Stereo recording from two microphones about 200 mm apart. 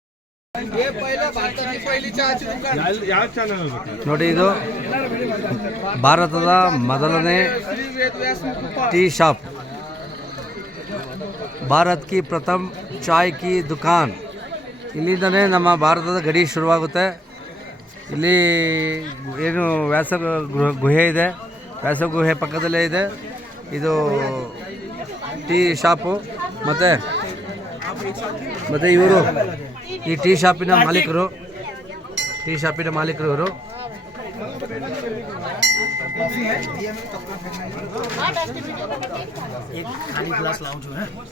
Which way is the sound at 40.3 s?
60° left (ahead or behind).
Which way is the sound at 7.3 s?
45° left (ahead or behind).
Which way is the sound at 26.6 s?
15° right (ahead or behind).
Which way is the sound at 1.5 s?
55° left (ahead or behind).